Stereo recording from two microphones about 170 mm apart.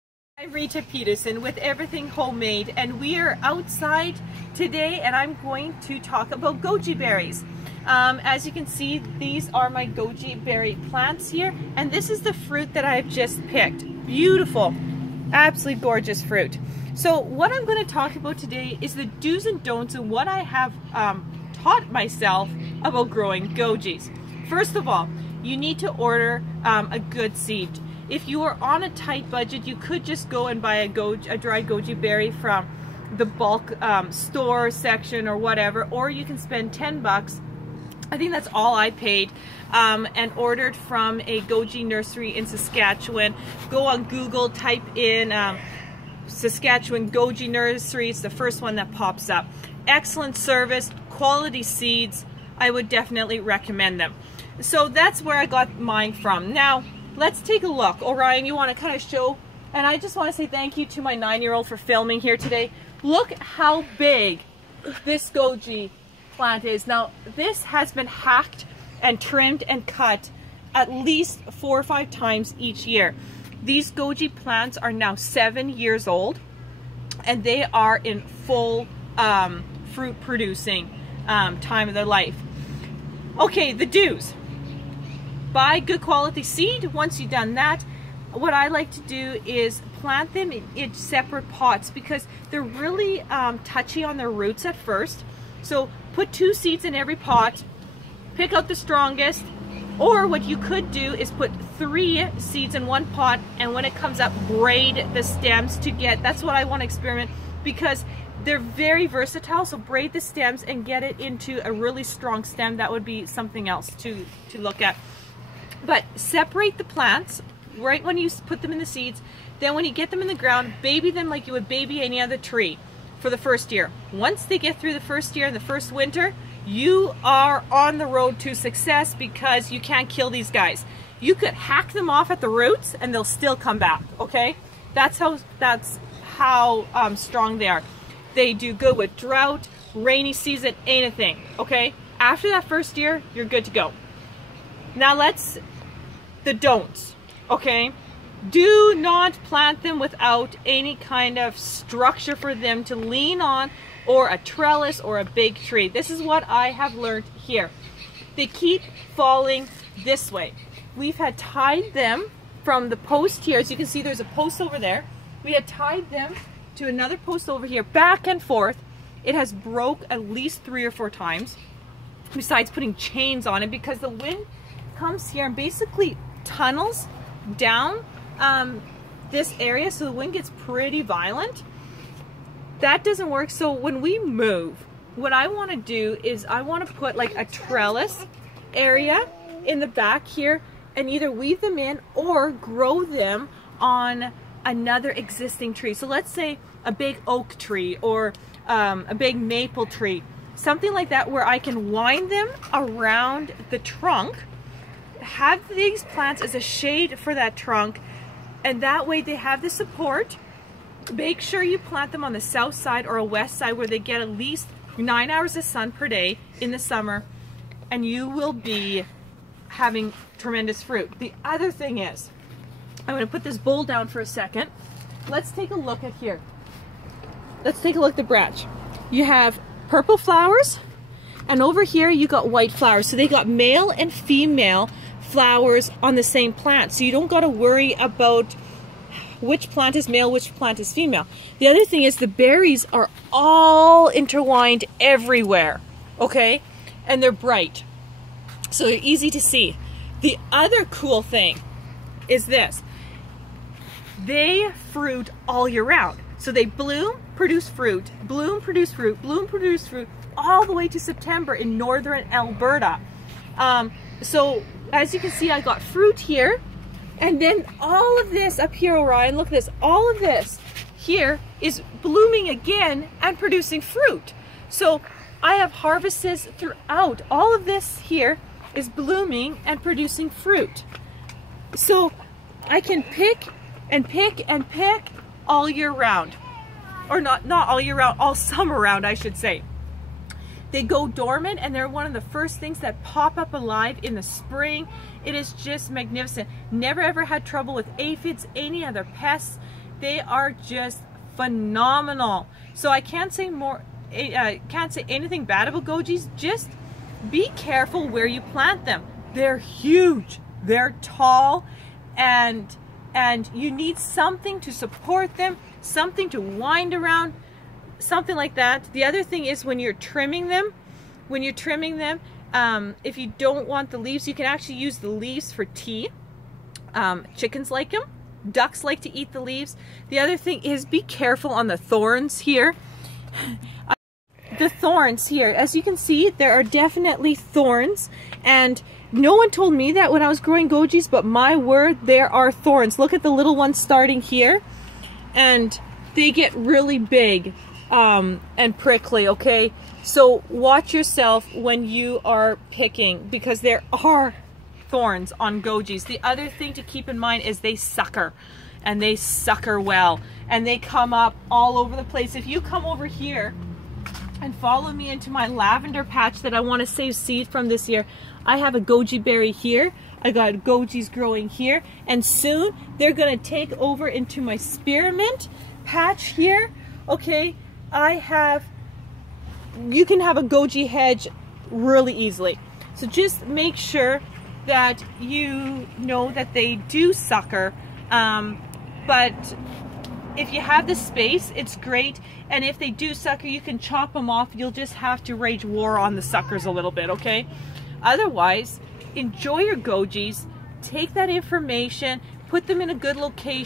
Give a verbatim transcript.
I'm Rita Peterson with Everything Homemade, and we are outside today and I'm going to talk about goji berries. Um, as you can see, these are my goji berry plants here, and this is the fruit that I've just picked. Beautiful, absolutely gorgeous fruit. So what I'm going to talk about today is the do's and don'ts and what I have um, taught myself about growing gojis. First of all, you need to order um, a good seed. If you are on a tight budget, you could just go and buy a, goji, a dried goji berry from the bulk um, store section or whatever, or you can spend ten bucks. I think that's all I paid, um, and ordered from a goji nursery in Saskatchewan. Go on Google, type in um, Saskatchewan goji nursery. It's the first one that pops up. Excellent service, quality seeds. I would definitely recommend them. So that's where I got mine from. Now, let's take a look. Orion, you want to kind of show, and I just want to say thank you to my nine-year-old for filming here today. Look how big this goji plant is. Now, this has been hacked and trimmed and cut at least four or five times each year. These goji plants are now seven years old, and they are in full um, fruit producing um, time of their life. Okay, the do's. Buy good quality seed. Once you've done that, what I like to do is plant them in, in separate pots because they're really um, touchy on their roots at first. So put two seeds in every pot, pick out the strongest, or what you could do is put three seeds in one pot, and when it comes up, braid the stems to get, that's what I want to experiment, because they're very versatile. So braid the stems and get it into a really strong stem. That would be something else to, to look at. But separate the plants right when you put them in the seeds. Then when you get them in the ground, baby them like you would baby any other tree for the first year. Once they get through the first year and the first winter, you are on the road to success because you can't kill these guys. You could hack them off at the roots and they'll still come back, okay? That's how, that's how um, strong they are. They do good with drought, rainy season, anything, okay? After that first year, you're good to go. Now let's, the don'ts, okay? Do not plant them without any kind of structure for them to lean on, or a trellis or a big tree. This is what I have learned here. They keep falling this way. We've had tied them from the post here. As you can see, there's a post over there. We had tied them to another post over here, back and forth. It has broke at least three or four times, besides putting chains on it, because the wind comes here and basically tunnels down um, this area, so the wind gets pretty violent. That doesn't work. So when we move, what I want to do is I want to put like a trellis area in the back here and either weave them in or grow them on another existing tree. So let's say a big oak tree or um, a big maple tree, something like that, where I can wind them around the trunk, have these plants as a shade for that trunk, and that way they have the support Make sure you plant them on the south side or a west side where they get at least nine hours of sun per day in the summer, and you will be having tremendous fruit. The other thing is, I'm going to put this bowl down for a second. Let's take a look at here. Let's take a look at the branch. You have purple flowers, and over here you got white flowers. So they got male and female flowers on the same plant. So you don't got to worry about which plant is male, which plant is female. The other thing is the berries are all intertwined everywhere, okay? And they're bright, so they're easy to see. The other cool thing is this. They fruit all year round. So they bloom, produce fruit, bloom, produce fruit, bloom, produce fruit, all the way to September in northern Alberta. Um, so as you can see, I got fruit here. And then all of this up here, Orion, look at this. All of this here is blooming again and producing fruit. So I have harvests throughout. All of this here is blooming and producing fruit. So I can pick and pick and pick all year round. Or not, not all year round, all summer round, I should say. They go dormant, and they're one of the first things that pop up alive in the spring. It is just magnificent. Never ever had trouble with aphids, any other pests. They are just phenomenal. So I can't say more. Uh, can't say anything bad about gojis. Just be careful where you plant them. They're huge. They're tall, and and you need something to support them, something to wind around. Something like that. The other thing is when you're trimming them, when you're trimming them, um, if you don't want the leaves, you can actually use the leaves for tea. Um, chickens like them. Ducks like to eat the leaves. The other thing is be careful on the thorns here. The thorns here, as you can see, there are definitely thorns, and no one told me that when I was growing gojis, but my word, there are thorns. Look at the little ones starting here, and they get really big. Um, and prickly, okay? So watch yourself when you are picking, because there are thorns on gojis. The other thing to keep in mind is they sucker, and they sucker well, and they come up all over the place. If you come over here and follow me into my lavender patch that I want to save seed from this year, I have a goji berry here. I got gojis growing here, and soon they're going to take over into my spearmint patch here, okay? I have, you can have a goji hedge really easily. So just make sure that you know that they do sucker. Um, but if you have the space, it's great. And if they do sucker, you can chop them off. You'll just have to rage war on the suckers a little bit, okay? Otherwise, enjoy your gojis. Take that information, put them in a good location.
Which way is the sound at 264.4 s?
10° left (ahead or behind).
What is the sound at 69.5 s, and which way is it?
A woman's voice, 40° right (ahead or behind).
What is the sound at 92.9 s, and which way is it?
Speech, 10° left (ahead or behind).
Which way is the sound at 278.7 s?
30° right (ahead or behind).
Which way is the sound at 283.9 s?
40° right (ahead or behind).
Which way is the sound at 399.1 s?
5° left (ahead or behind).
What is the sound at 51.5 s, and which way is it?
Speech, 40° left (ahead or behind).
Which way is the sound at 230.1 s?
20° right (ahead or behind).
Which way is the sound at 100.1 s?
10° right (ahead or behind).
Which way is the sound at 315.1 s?
Centre (ahead or behind).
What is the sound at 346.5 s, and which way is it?
Speech, 65° right (ahead or behind).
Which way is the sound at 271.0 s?
Centre (ahead or behind).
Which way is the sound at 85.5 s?
5° left (ahead or behind).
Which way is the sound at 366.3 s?
10° left (ahead or behind).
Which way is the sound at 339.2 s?
10° right (ahead or behind).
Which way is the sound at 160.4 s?
15° right (ahead or behind).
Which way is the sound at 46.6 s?
Centre (ahead or behind).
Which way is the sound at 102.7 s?
5° right (ahead or behind).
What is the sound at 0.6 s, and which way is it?
A woman's voice, 10° right (ahead or behind).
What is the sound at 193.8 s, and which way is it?
A woman's voice, 5° left (ahead or behind).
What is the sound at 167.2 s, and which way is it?
A woman's voice, 10° right (ahead or behind).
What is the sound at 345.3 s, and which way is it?
Speech, 50° right (ahead or behind).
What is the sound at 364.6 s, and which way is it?
Speech, 20° left (ahead or behind).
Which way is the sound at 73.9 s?
10° left (ahead or behind).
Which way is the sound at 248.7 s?
45° right (ahead or behind).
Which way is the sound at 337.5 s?
35° right (ahead or behind).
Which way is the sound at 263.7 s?
Centre (ahead or behind).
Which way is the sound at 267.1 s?
50° right (ahead or behind).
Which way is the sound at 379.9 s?
20° right (ahead or behind).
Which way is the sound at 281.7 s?
45° right (ahead or behind).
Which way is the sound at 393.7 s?
20° left (ahead or behind).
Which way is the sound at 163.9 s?
55° right (ahead or behind).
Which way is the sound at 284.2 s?
20° right (ahead or behind).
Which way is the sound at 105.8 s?
45° left (ahead or behind).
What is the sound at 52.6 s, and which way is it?
Speech, 5° left (ahead or behind).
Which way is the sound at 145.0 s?
10° left (ahead or behind).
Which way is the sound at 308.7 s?
5° right (ahead or behind).